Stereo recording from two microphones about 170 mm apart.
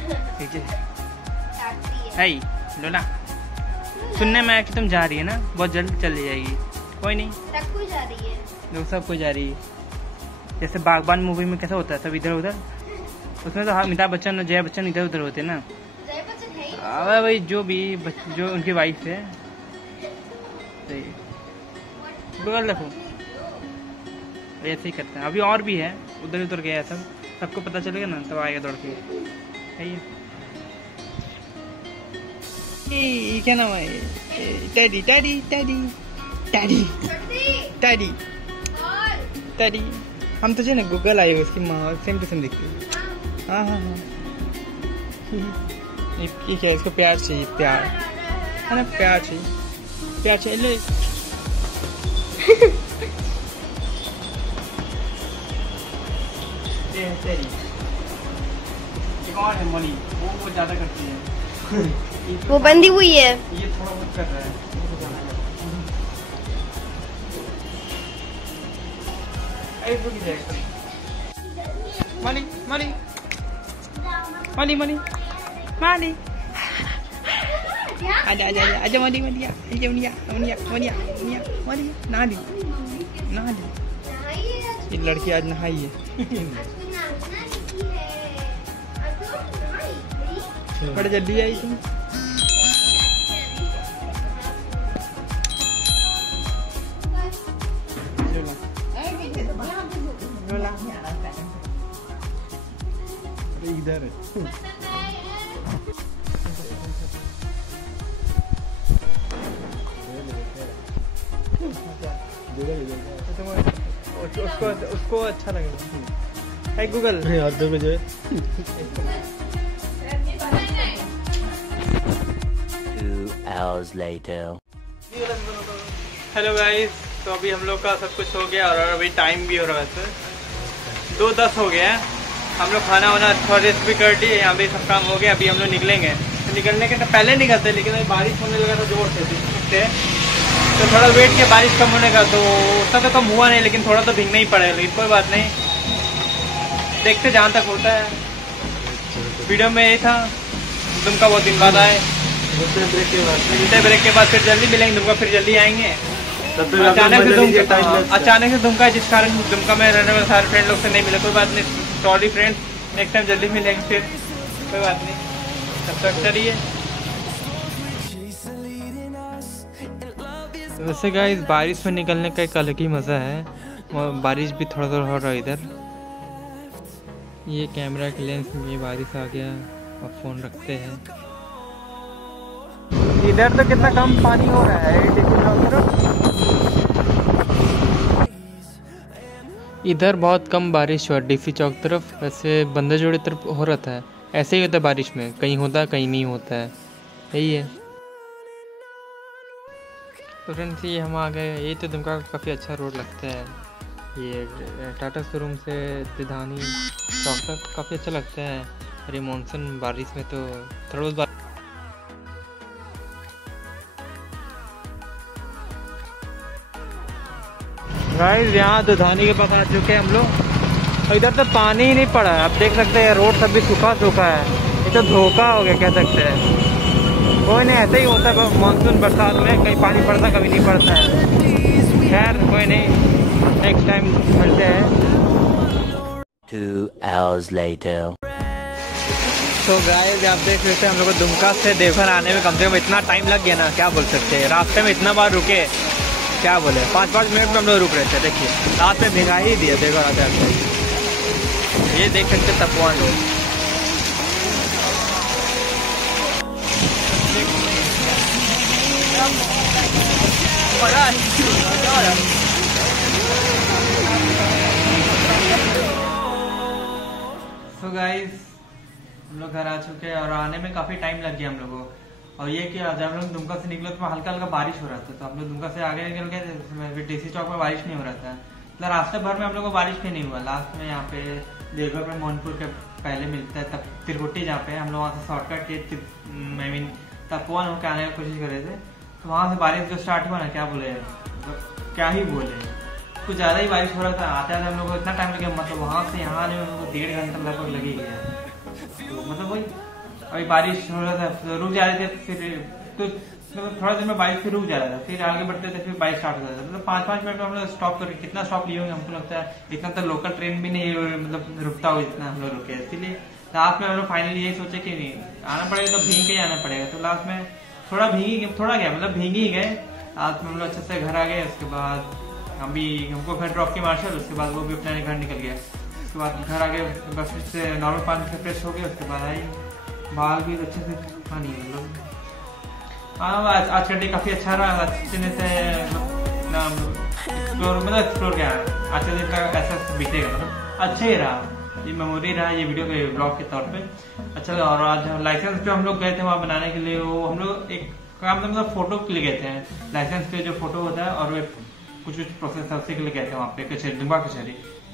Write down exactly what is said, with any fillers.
है लोला, सुनने में आया कि तुम जा रही है ना, बहुत जल्द चली जाएगी। कोई नहीं, सब कोई जा रही है, लोग सब कोई जा रही है। जैसे बागबान मूवी में कैसा होता है, सब इधर उधर, उसमें तो अमिताभ बच्चन और जया बच्चन इधर उधर होते ना। जया बच्चन है ही भाई, जो भी जो उनकी वाइफ है। सही बगल रखो, ऐसे ही करते हैं। अभी और भी है, उधर उधर गया सब, सबको पता चलेगा ना तब आएगा दौड़ के। है ये क्या नाम है? Teddy teddy teddy teddy teddy teddy. हम तुझे ना गूगल आए हो, उसकी माँ सेम टू सेम दिखती है। हाँ हाँ हाँ, ये क्या, इसको प्यार चाहिए, प्यार है ना, प्यार चाहिए, प्यार चाहिए। ले तेरी कौन है? मोली, वो बहुत ज्यादा करती है। वो बंदी हुई है, ये थोड़ा बहुत कर रहा है। मोली मोली मोली मोली मोली, आजा आजा आजा मोली मोली आजा मोली मोली मोली मोली मोली। नहा ली नहा ली, ये लड़की आज नहाई है। बड़े जल्दी आई तुम। इधर उसको उसको अच्छा लगेगा। है गूगल हाथ में जो hours later. हेलो गाइस, तो अभी हम लोग का सब कुछ हो गया और अभी टाइम भी हो रहा है, वैसे दो दस हो गया है। हम लोग खाना वाना थोड़ा रेस्ट भी कर लिए, यहाँ पे सब काम हो गया। अभी हम लोग निकलेंगे, तो निकलने के तो पहले निकलते, लेकिन अभी बारिश होने लगा था जोर से थे, तो थोड़ा वेट किया बारिश कम होने का। तो उसका तो कम हुआ नहीं, लेकिन थोड़ा तो भीगना ही पड़ेगा, लेकिन कोई बात नहीं, देखते जहाँ तक होता है। वीडियो में यही था, तुमका बहुत दिन बाद आए, ब्रेक के बाद मिलते ब्रेक के बाद फिर जल्दी मिलेंगे तुमका, फिर जल्दी आएंगे। अचानक से तुम अचानक से तुमका जिस कारण तुमका में रहने वाले सारे फ्रेंड लोग से नहीं मिले, कोई बात नहीं, सॉरी फ्रेंड्स, नेक्स्ट टाइम जल्दी मिलेंगे फिर, कोई बात नहीं, तब तक चलिए। वैसे गाइस, बारिश में निकलने का एक अलग ही मज़ा है, और बारिश भी थोड़ा थोड़ा हो रहा है इधर। ये कैमरा के लेंस में बारिश आ गया, और फ़ोन रखते हैं। इधर तो कितना कम पानी हो रहा है, देखो इधर बहुत कम बारिश हुआ डीसी चौक तरफ, वैसे बंदा जोड़े तरफ हो रहा था। ऐसे ही होता है बारिश में, कहीं होता कहीं नहीं होता है, यही है। तो फ्रेंड्स ये हम आ गए, ये तो दुमका का काफ़ी अच्छा रोड लगता है। ये टाटा शोरूम से तिधानी चौक तक काफ़ी अच्छा लगता है। अरे मानसून बारिश में तो थोड़ा बहुत गाइस यहाँ तिधानी के पास आ चुके हैं हम लोग। इधर तो पानी ही नहीं पड़ा है, आप देख सकते हैं रोड सब भी सूखा सूखा है। ये तो धोखा हो गया कह सकते हैं। कोई नहीं, ऐसे ही होता है मानसून बरसात में, कहीं पानी पड़ता कभी नहीं पड़ता है। खैर कोई नहीं, नेक्स्ट टाइम मिलते हैं। Two hours later. तो गाइस आप देख लेते हैं हम लोग को दुमका से देवघर आने में कम से कम इतना टाइम लग गया ना, क्या बोल सकते हैं। रास्ते में इतना बार रुके, क्या बोले, पाँच पाँच मिनट में हम लोग रुक रहे थे। देखिए रात में भिगा ही दिया देवघर आते आते। ये देख सकते तपवान लोग। तो गाइस हम लोग घर आ चुके हैं और आने में काफी टाइम लग गया हम लोगों को। और ये कि जब हम लोग दुमका से निकले तो हल्का हल्का बारिश हो रहा था, तो हम लोग दुमका से आगे निकल गए। फिर डीसी चौक में बारिश नहीं हो रहा था, मतलब रास्ते भर में हम लोग को बारिश भी नहीं हुआ। लास्ट में यहाँ पे देवघर में मोहनपुर के पहले मिलता है तब तिरकुटी, जहाँ पे हम लोग वहाँ से शॉर्टकट के आई मीन तपोवन होकर आने की कोशिश कर रहे थे। तो वहाँ से बारिश जो स्टार्ट हुआ ना, क्या बोले, मतलब क्या ही बोले, कुछ ज़्यादा ही बारिश हो रहा था। आते आते हम लोग को इतना टाइम लगे, मतलब वहाँ से यहाँ आने में हम लोग डेढ़ घंटा लगभग लग ही गया। तो मतलब वही अभी बारिश हो रहा था, तो रुक जा रहे थे, फिर तो मतलब थोड़ा देर में बाइक फिर रुक जा रहा था, फिर आगे बढ़ते थे, फिर बाइक स्टार्ट हो जाता था। मतलब पाँच पाँच मिनट में हम लोग स्टॉप करके, कितना स्टॉप लिए होंगे हमको लगता है इतना तो लोकल ट्रेन भी नहीं मतलब रुकता हो जितना हम लोग रुके। इसीलिए लास्ट में हम लोग फाइनली यही सोचे कि नहीं आना पड़ेगा तो भीग के ही आना पड़ेगा। तो लास्ट में थोड़ा भीगी थोड़ा गया मतलब भीग ही गए। लास्ट में हम लोग अच्छे से घर आ गए। उसके बाद हम भी हमको घर ड्रॉप किया मार्शल, उसके बाद वो भी अपने घर निकल गया। उसके बाद घर आ गए, बस से नॉर्मल पानी से फ्रेश हो गए। उसके बाद आई बाल भी अच्छे से पानी मतलब हाँ आज आज का डे काफ़ी अच्छा रहा। अच्छे से एक्सप्लोर मतलब एक्सप्लोर क्या आज का दिन का ऐसा बीतेगा, मतलब अच्छा ही रहा। ये मेमोरी रहा ये वीडियो के ब्लॉग के तौर पे अच्छा लगा। और आज लाइसेंस पे हम लोग गए थे वहाँ बनाने के लिए। वो हम लोग एक काम मतलब फोटो के लिए गए थे, लाइसेंस पे जो फोटो होता है और वो कुछ कुछ प्रोसेस है उसी के लिए गए थे वहाँ पे कचहरी, दुमका कचहरी।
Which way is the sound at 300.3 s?
10° left (ahead or behind).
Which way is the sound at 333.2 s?
5° left (ahead or behind).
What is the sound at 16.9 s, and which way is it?
Speech, 5° right (ahead or behind).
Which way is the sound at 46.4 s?
50° right (ahead or behind).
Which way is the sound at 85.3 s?
60° right (ahead or behind).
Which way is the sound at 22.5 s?
15° right (ahead or behind).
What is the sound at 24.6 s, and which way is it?
Speech, 10° right (ahead or behind).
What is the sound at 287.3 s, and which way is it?
Speech, centre (ahead or behind).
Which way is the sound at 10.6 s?
15° right (ahead or behind).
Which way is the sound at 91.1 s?
75° right (ahead or behind).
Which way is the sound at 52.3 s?
15° right (ahead or behind).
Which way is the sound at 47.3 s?
60° right (ahead or behind).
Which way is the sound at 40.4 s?
55° right (ahead or behind).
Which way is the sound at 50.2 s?
45° right (ahead or behind).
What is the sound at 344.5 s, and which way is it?
Speech, 10° left (ahead or behind).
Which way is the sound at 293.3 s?
5° left (ahead or behind).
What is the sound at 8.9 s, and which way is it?
Speech, 30° right (ahead or behind).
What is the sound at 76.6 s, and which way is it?
Music, 20° right (ahead or behind).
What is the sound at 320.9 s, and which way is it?
Speech, centre (ahead or behind).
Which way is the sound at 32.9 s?
45° right (ahead or behind).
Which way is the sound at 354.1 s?
5° left (ahead or behind).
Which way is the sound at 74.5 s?
10° right (ahead or behind).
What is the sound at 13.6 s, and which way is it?
Speech, 15° right (ahead or behind).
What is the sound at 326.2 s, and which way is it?
Speech, centre (ahead or behind).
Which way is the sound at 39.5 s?
35° right (ahead or behind).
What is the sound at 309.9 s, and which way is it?
Speech, centre (ahead or behind).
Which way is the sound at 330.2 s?
Centre (ahead or behind).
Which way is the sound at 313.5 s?
5° left (ahead or behind).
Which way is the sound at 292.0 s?
10° left (ahead or behind).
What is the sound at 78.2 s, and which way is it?
A woman's voice, 55° right (ahead or behind).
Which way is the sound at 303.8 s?
10° left (ahead or behind).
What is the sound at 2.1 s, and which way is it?
Speech, centre (ahead or behind).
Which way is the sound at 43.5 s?
60° right (ahead or behind).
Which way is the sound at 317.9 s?
5° left (ahead or behind).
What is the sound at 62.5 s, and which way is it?
A woman's voice, 10° right (ahead or behind).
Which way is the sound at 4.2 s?
Centre (ahead or behind).